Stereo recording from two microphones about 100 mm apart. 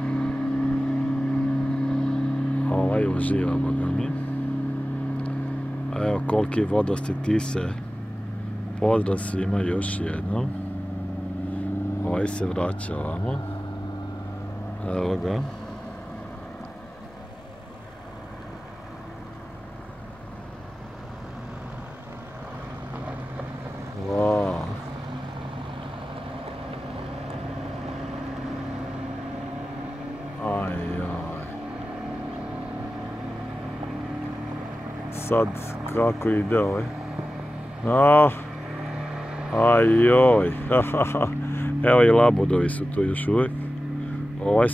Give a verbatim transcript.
Ovaj uživa, boga mi. Evo koliki vodosti Tise. Pozdrav svima još jednom. Ovaj se vraća ovamo. Evo ga. Wow. Aj, aj. Sad kako ide ovaj? Ah, aj, joj. Evo i labudovi su tu još uvijek. Ovaj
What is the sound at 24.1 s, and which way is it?
Vehicle, 25° left (ahead or behind).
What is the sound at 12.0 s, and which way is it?
Speech, 10° left (ahead or behind).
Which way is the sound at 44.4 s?
10° left (ahead or behind).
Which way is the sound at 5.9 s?
10° left (ahead or behind).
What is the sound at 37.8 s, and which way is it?
Speech, 20° left (ahead or behind).